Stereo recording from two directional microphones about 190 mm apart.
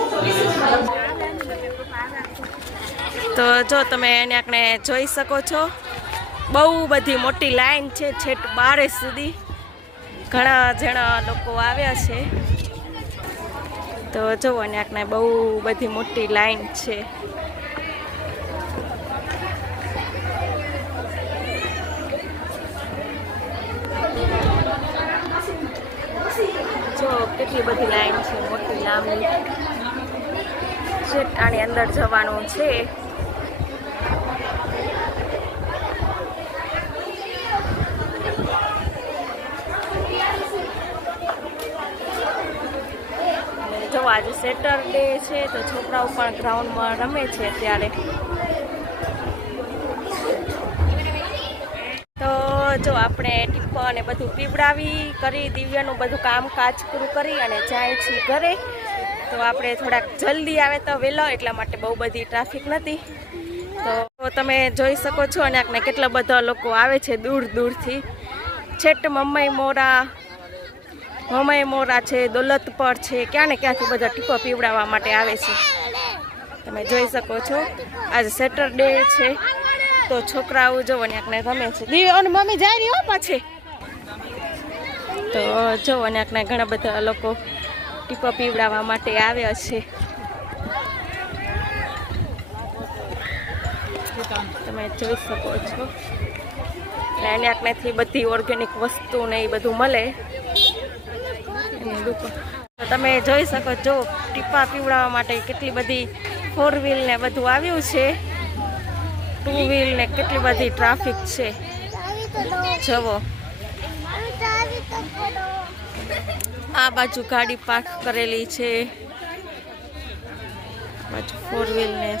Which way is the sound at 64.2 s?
Centre (ahead or behind).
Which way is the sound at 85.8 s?
Centre (ahead or behind).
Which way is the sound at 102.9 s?
5° left (ahead or behind).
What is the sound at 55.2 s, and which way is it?
Speech, 5° left (ahead or behind).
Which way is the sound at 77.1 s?
Centre (ahead or behind).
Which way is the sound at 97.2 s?
5° right (ahead or behind).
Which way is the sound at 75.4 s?
30° right (ahead or behind).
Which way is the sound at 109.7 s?
5° right (ahead or behind).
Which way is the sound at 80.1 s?
5° right (ahead or behind).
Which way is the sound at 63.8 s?
20° right (ahead or behind).